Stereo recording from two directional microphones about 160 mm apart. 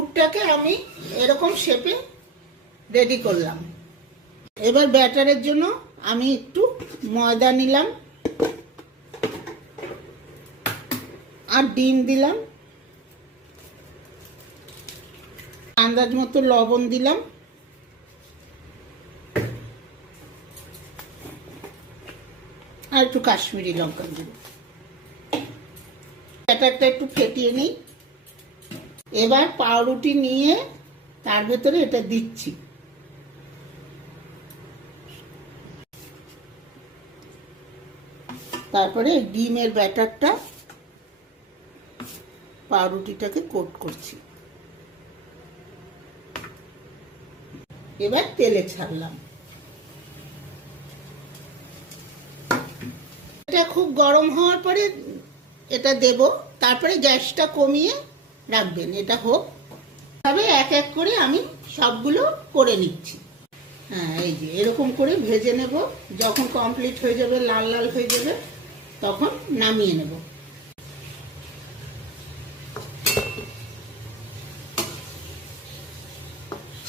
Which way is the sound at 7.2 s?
60° right (ahead or behind).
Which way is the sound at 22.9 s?
70° right (ahead or behind).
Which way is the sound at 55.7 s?
70° right (ahead or behind).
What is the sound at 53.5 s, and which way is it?
A child's voice, 55° right (ahead or behind).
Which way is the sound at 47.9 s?
45° right (ahead or behind).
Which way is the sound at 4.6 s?
65° right (ahead or behind).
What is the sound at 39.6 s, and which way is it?
Speech, 55° right (ahead or behind).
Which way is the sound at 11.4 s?
65° right (ahead or behind).